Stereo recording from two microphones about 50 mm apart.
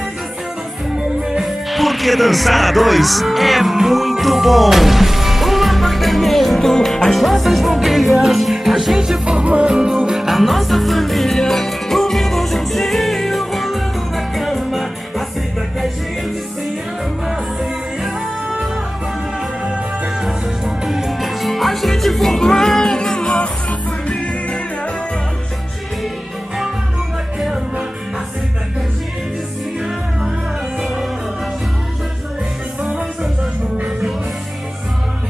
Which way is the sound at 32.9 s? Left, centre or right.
Centre.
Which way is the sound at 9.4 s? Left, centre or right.
Right.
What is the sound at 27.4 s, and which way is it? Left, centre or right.
Music, centre.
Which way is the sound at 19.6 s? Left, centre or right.
Centre.